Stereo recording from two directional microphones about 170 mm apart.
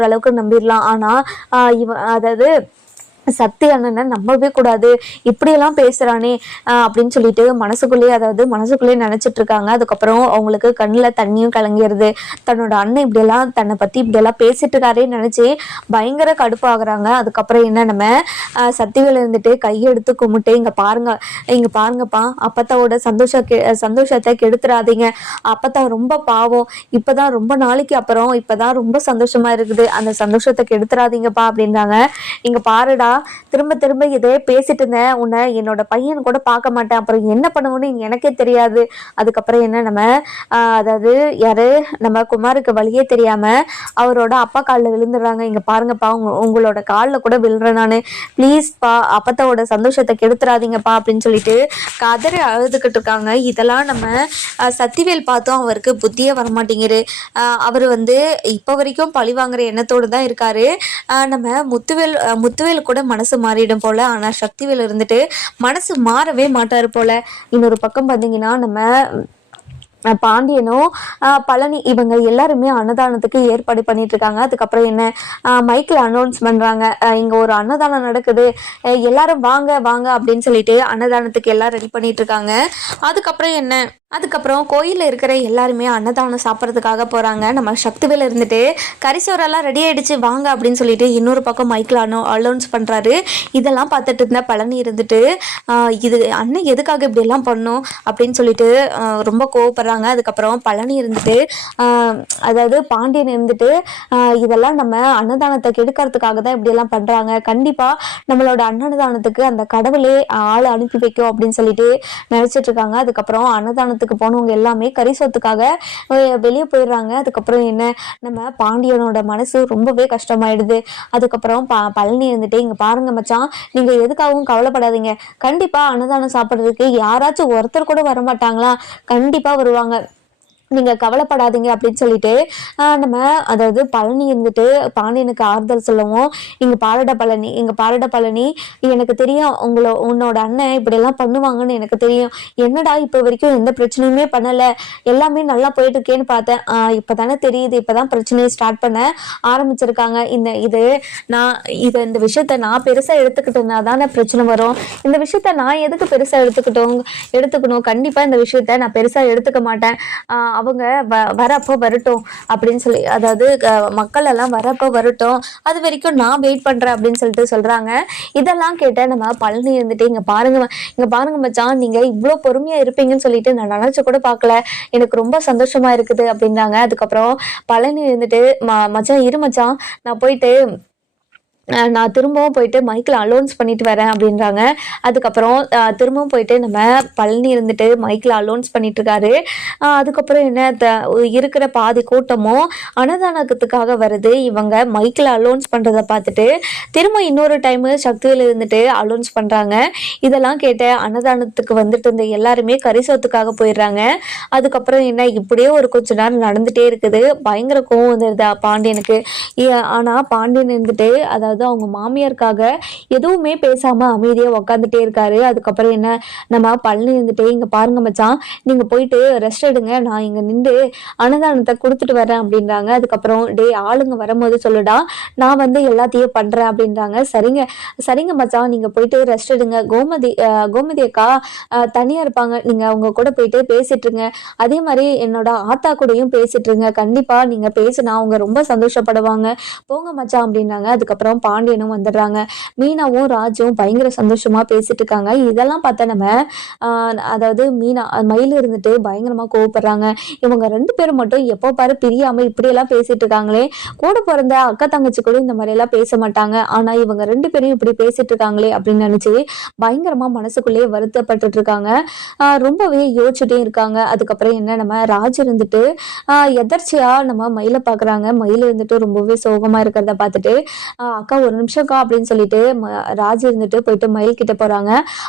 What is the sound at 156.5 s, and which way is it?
Speech, 40° left (ahead or behind).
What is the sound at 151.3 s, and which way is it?
Speech, 50° left (ahead or behind).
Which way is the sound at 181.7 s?
Centre (ahead or behind).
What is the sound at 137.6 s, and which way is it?
Speech, 30° left (ahead or behind).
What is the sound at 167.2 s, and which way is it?
A woman's voice, 15° right (ahead or behind).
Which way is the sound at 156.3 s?
25° left (ahead or behind).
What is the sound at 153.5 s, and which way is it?
A woman's voice, 10° left (ahead or behind).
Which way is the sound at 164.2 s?
10° right (ahead or behind).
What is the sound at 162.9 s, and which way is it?
A woman's voice, centre (ahead or behind).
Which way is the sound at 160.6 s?
20° left (ahead or behind).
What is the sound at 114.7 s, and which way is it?
Speech, 25° left (ahead or behind).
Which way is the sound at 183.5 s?
10° left (ahead or behind).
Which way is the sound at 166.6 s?
5° right (ahead or behind).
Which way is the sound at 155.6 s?
Centre (ahead or behind).